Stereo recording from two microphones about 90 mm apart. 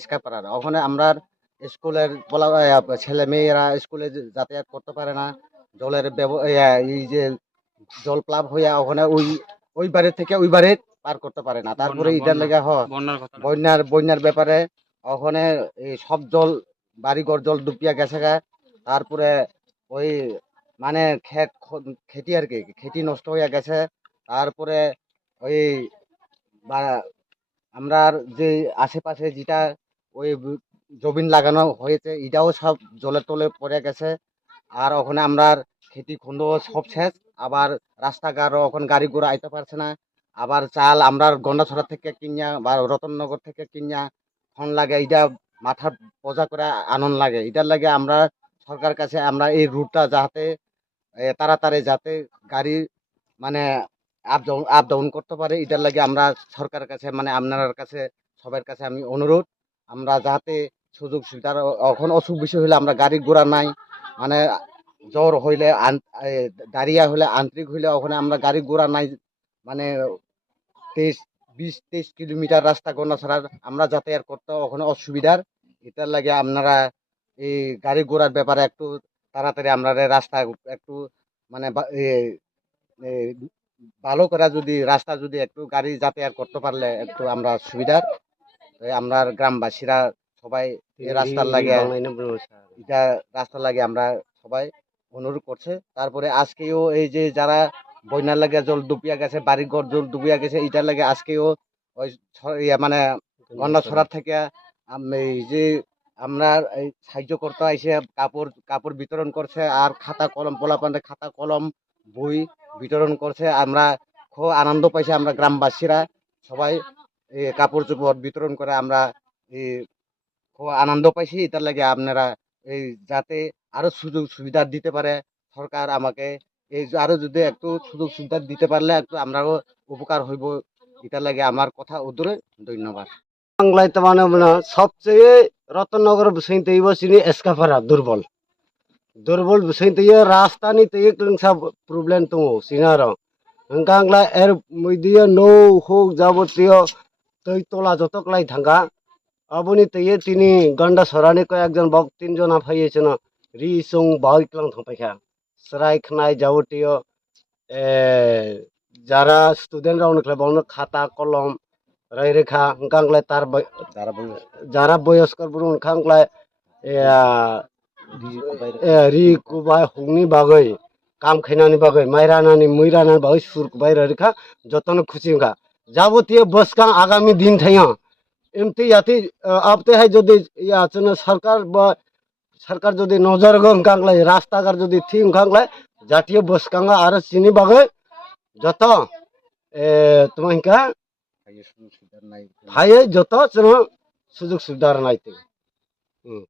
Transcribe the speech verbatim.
পাড়ার ওখানে আমরা স্কুলের বলা ছেলে মেয়েরা স্কুলে যাতায়াত করতে পারে না, জলের এই যে জল প্লাব হইয়া ওখানে ওই ওই বাড়ি থেকে ওই বাড়ি পার করতে পারে না। তারপরে ইটার লেগে হয় বন্যার বন্যার ব্যাপারে ওখানে এই সব জল বাড়িঘর জল ডুবিয়া গেছে গা। তারপরে ওই মানে খেত খেতি আর কি খেতি নষ্ট হইয়া গেছে। তারপরে ওই আমরা যে আশেপাশে যেটা ওই জমিন লাগানো হয়েছে এটাও সব জলের তলে পড়ে গেছে। আর ওখানে আমরা খেতি খন্ড সব শেষ, আবার রাস্তাঘাটও ওখানে গাড়ি ঘোড়া আইতে পারছে না। আবার চাল আমরা গন্ডাছড়া থেকে কিনিয়া বা রতননগর থেকে কিনিয়া ফোন লাগে, এটা মাথার বোঝা করে আনন্দ লাগে। এটার লাগে আমরা সরকার কাছে আমরা এই রুটটা যাতে তাড়াতাড়ি যাতে গাড়ি মানে আপ ডাউন আপ ডাউন করতে পারে, এটার লাগে আমরা সরকারের কাছে মানে আপনার কাছে সবার কাছে আমি অনুরোধ, আমরা যাতে সুযোগ সুবিধার এখন অসুখ বিষয় হলে আমরা গাড়ি ঘোড়া নাই, মানে জ্বর হইলে ডায়রিয়া হইলে আন্তরিক হইলে ওখানে আমরা গাড়ি ঘোড়া নাই, মানে তেইশ বিশ তেইশ কিলোমিটার রাস্তা গন্ডাছড়ার আমরা যাতায়াত করতে ওখানে অসুবিধার। এটার লাগে আপনারা এই গাড়ি ঘোড়ার ব্যাপারে একটু তাড়াতাড়ি আমরা রাস্তা একটু মানে ভালো করে যদি রাস্তা যদি একটু গাড়ি যাতায়াত করতে পারলে একটু আমরা সুবিধার। আমরা গ্রামবাসীরা সবাই রাস্তার লাগে এটা রাস্তার লাগে আমরা সবাই অনুরোধ করছে। তারপরে আজকেও এই যে যারা বন্যার লাগে জল ডুবিয়া গেছে, বাড়িঘর জল ডুবিয়া গেছে, এটার লাগে আজকেও ওই মানে গন্ডাছড়া থেকে এই যে আমরা সাহায্য করতে আইসে কাপড় কাপড় বিতরণ করছে, আর খাতা কলম পোলাপান্ডে খাতা কলম বই বিতরণ করছে। আমরা খুব আনন্দ পাইছি, আমরা গ্রামবাসীরা সবাই কাপড় চোপড় বিতরণ করে আমরা খুব আনন্দ পাইছি। এটার লাগে আপনারা এই যাতে আরো সুযোগ সুবিধা দিতে পারে সরকার আমাকে, এই আরো যদি একটু সুযোগ সুবিধা দিতে পারলে একটু আমরাও উপকার হইব। এটার লাগে আমার কথা উদ্রে ধন্যবাদ। বাংলায় তো মানে সবচেয়ে রতননগর বিষয়তে বসিনি এসকাপাড়া দুর্বল দুর্বল বিষয়তে রাস্তা নিতে সব প্রবলেম তো সিনার হংকাংলা এর মধ্যে নৌ হোক যাবতীয় তৈ তোলা যতকলাই থাকা আবনি তৈয়ে তিনি গন্ডাছড়ানি কয়েকজন বক তিনজন আফাইয়েছেন রি সং বাহইকলাং থাপাইখা সরাই খানায় যাবতীয় যারা স্টুডেন্টরা অনেক বলনো খাতা কলম রাই রেখা হংকাংলায় তার যারা বয়স্কর বুড়ো খাংলায় রি কুবাই হুংনি বাগৈ কাম খাইनानै बागै माइरानानै मैरानानै बागै सुरक बायरा रेखा जतन खुचिंगा जाबतीय बसका आगामी दिन थाया एमती याति आपते है जदि याचन सरकार बा सरकार जदि नजर गंगांगलाय रास्तागार जदि थिं गांगलाय जातीय बसकांगा आरो सिनि बागै जत ए तुमहिका भाई जत सुजुग सुविधा नायते।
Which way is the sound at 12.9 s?
75° right (ahead or behind).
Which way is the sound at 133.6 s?
Centre (ahead or behind).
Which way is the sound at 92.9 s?
35° right (ahead or behind).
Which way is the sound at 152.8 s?
10° left (ahead or behind).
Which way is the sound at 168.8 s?
20° left (ahead or behind).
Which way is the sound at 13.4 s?
35° right (ahead or behind).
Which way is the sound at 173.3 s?
5° left (ahead or behind).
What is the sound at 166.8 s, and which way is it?
Speech, 25° left (ahead or behind).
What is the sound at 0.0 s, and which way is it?
Speech, 35° right (ahead or behind).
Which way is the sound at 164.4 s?
20° left (ahead or behind).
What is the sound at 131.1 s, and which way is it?
Speech, 25° right (ahead or behind).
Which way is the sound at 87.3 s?
45° right (ahead or behind).